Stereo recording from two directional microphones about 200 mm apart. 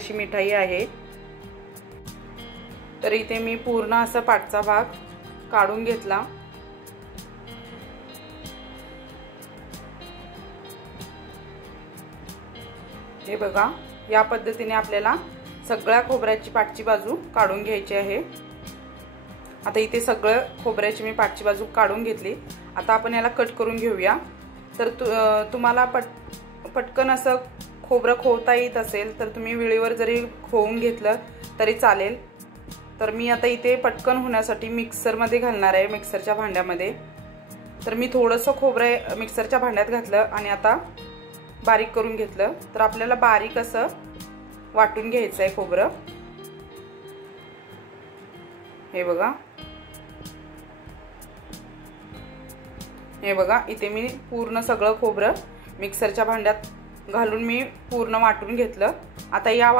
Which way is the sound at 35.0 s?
5° right (ahead or behind).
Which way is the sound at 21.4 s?
5° right (ahead or behind).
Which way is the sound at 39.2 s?
5° right (ahead or behind).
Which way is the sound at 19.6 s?
5° right (ahead or behind).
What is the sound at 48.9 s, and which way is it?
Speech, 5° right (ahead or behind).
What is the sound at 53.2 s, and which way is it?
A woman's voice, 5° right (ahead or behind).